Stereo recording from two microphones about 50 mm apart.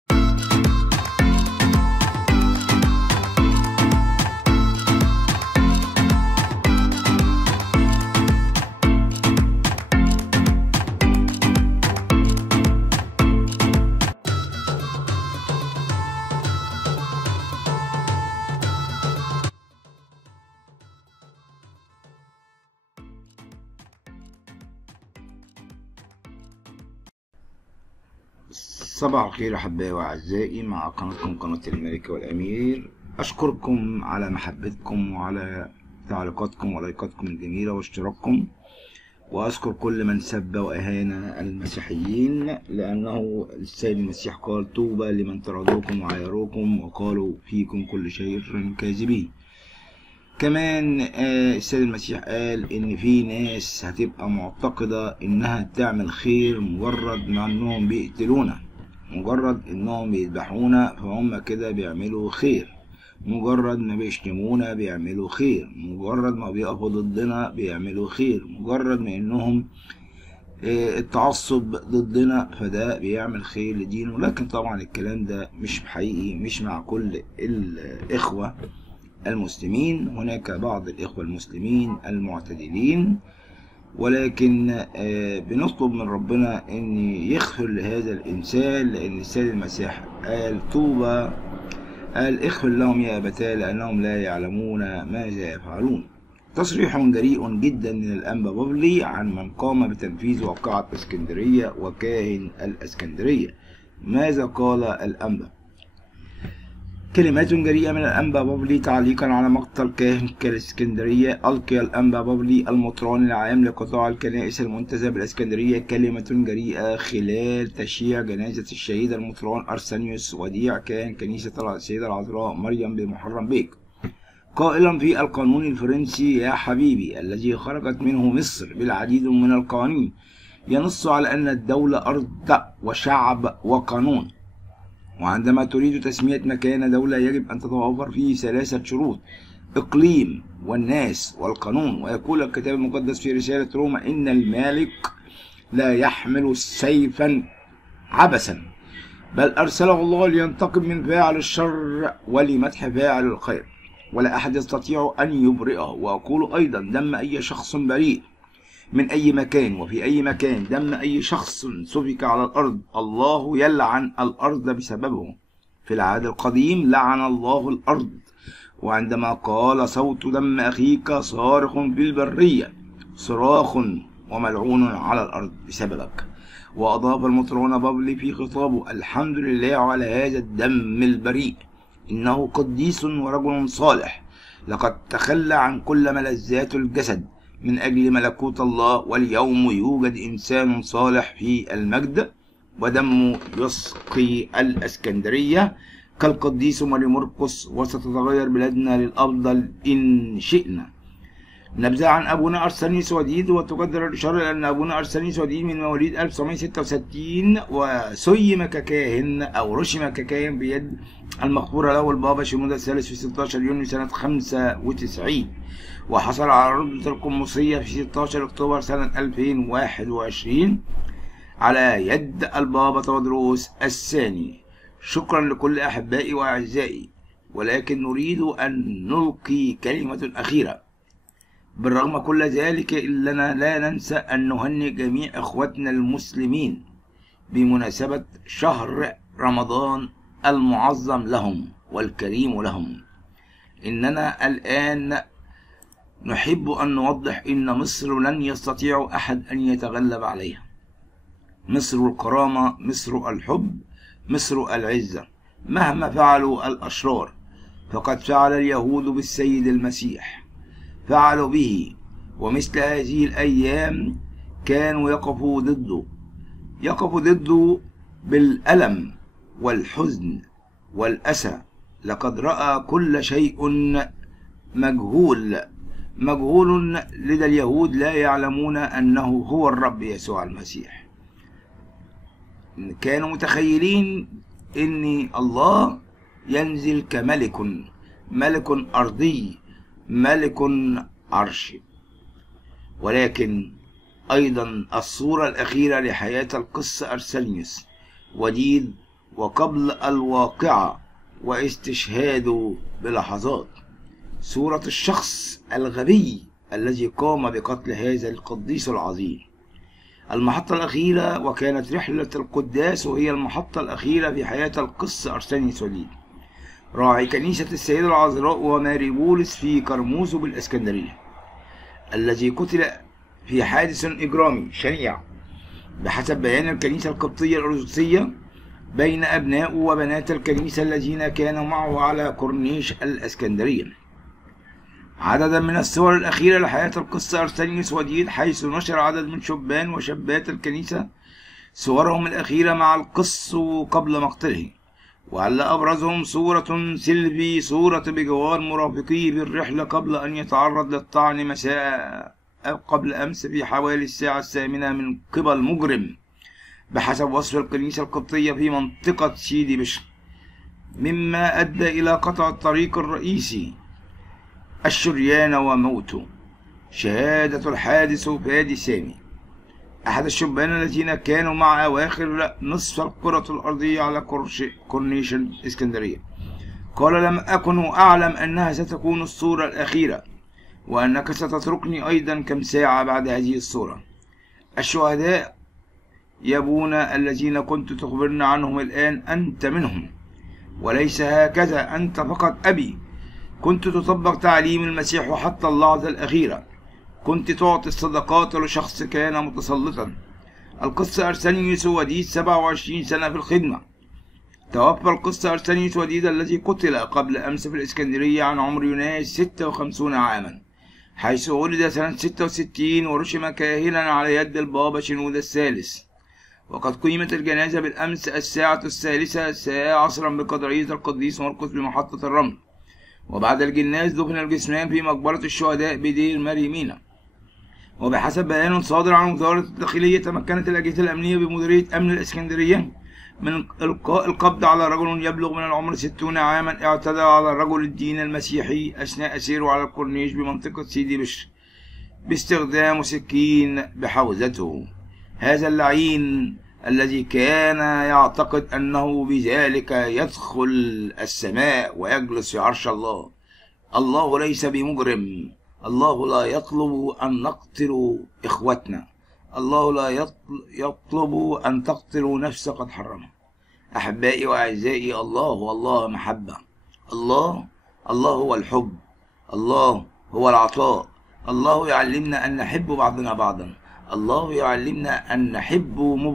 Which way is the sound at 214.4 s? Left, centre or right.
Centre.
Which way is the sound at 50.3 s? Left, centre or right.
Centre.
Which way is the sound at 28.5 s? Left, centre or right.
Centre.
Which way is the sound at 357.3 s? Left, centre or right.
Centre.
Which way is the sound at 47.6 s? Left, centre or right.
Centre.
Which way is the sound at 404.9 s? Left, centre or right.
Centre.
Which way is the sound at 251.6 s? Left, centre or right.
Centre.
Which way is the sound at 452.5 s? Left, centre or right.
Centre.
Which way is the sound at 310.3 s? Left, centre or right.
Centre.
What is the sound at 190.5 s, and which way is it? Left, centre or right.
Speech, centre.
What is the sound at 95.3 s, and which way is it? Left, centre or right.
A man's voice, centre.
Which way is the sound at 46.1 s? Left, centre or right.
Centre.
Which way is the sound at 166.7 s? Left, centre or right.
Centre.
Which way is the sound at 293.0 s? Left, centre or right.
Centre.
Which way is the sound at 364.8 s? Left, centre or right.
Centre.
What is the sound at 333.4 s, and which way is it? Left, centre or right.
Speech, centre.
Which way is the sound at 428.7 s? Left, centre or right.
Centre.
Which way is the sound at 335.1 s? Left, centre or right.
Centre.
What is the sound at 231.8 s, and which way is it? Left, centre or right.
A man's voice, centre.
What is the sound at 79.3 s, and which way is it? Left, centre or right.
Speech, centre.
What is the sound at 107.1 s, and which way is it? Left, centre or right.
A man's voice, centre.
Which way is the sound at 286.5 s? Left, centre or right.
Centre.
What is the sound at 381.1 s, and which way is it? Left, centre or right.
Speech, centre.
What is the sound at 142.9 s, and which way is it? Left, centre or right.
A man's voice, centre.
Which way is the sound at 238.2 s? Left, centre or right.
Centre.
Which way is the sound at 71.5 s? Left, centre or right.
Centre.